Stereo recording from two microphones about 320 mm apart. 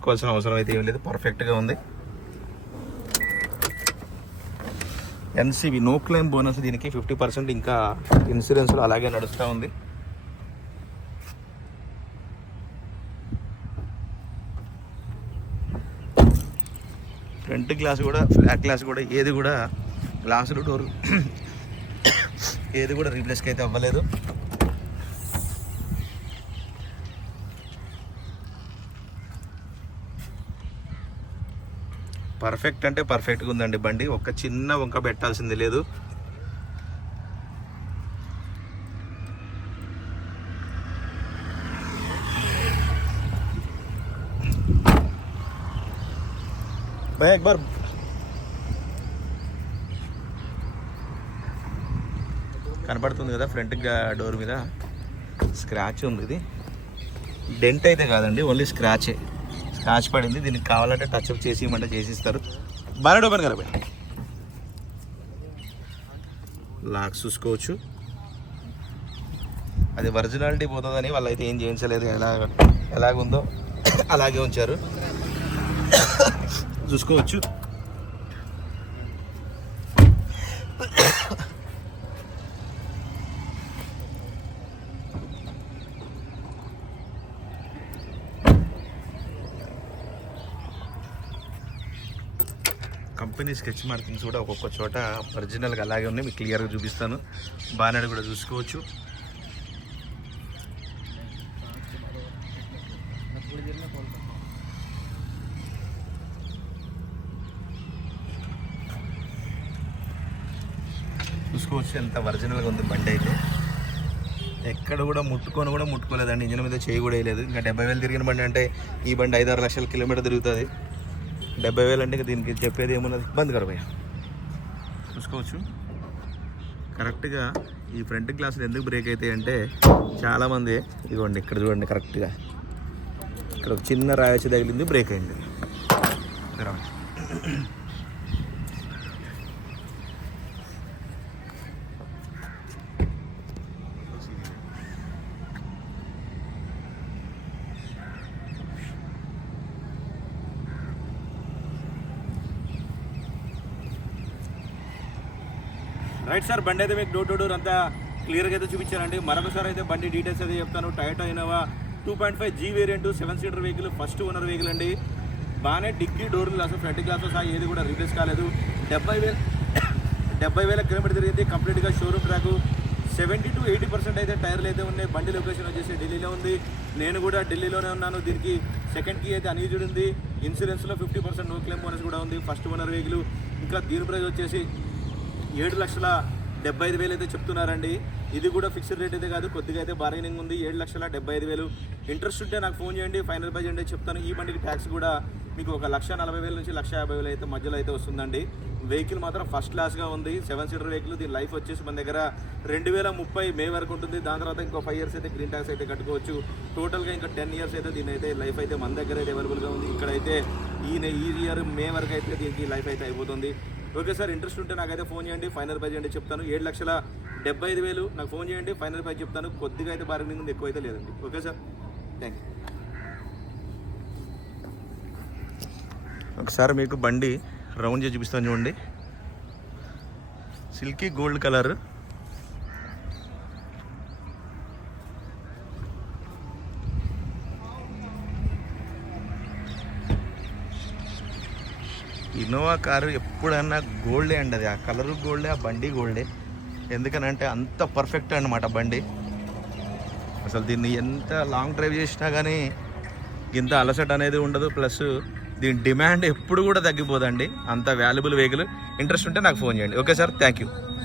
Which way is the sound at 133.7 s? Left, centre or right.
Centre.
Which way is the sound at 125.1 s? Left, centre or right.
Centre.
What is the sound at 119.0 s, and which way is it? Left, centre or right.
Speech, centre.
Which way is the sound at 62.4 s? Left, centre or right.
Right.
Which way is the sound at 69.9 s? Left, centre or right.
Centre.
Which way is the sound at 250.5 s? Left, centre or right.
Centre.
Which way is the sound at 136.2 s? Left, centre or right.
Centre.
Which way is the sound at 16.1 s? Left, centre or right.
Left.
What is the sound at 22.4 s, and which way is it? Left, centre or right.
Speech, centre.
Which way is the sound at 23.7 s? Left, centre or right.
Centre.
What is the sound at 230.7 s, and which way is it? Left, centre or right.
Speech, centre.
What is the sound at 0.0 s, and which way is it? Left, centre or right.
Speech, centre.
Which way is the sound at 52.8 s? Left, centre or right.
Centre.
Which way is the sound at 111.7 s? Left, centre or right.
Centre.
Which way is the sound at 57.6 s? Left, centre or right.
Centre.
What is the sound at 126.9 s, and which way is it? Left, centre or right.
Speech, centre.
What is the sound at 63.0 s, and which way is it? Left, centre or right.
Speech, centre.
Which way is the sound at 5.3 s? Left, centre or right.
Centre.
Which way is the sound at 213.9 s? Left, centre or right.
Centre.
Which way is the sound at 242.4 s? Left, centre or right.
Centre.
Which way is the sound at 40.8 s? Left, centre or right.
Centre.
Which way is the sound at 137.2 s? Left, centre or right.
Centre.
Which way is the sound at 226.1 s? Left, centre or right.
Centre.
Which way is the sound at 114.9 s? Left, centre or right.
Centre.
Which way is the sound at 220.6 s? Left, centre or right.
Centre.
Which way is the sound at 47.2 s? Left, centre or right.
Centre.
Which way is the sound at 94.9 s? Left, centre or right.
Centre.